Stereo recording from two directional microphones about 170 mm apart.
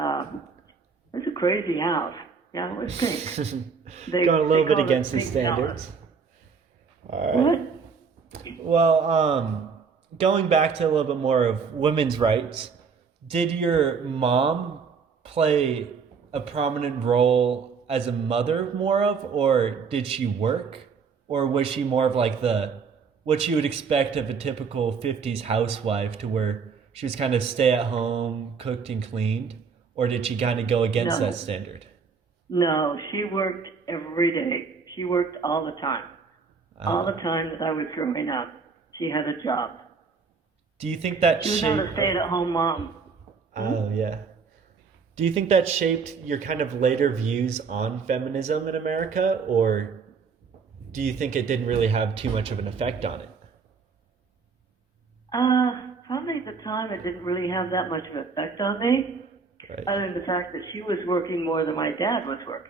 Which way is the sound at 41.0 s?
40° right (ahead or behind).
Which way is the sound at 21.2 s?
30° right (ahead or behind).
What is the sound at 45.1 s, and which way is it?
Speech, 35° right (ahead or behind).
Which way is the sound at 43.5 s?
45° right (ahead or behind).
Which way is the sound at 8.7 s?
40° right (ahead or behind).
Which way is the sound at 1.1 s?
25° left (ahead or behind).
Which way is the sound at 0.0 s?
20° left (ahead or behind).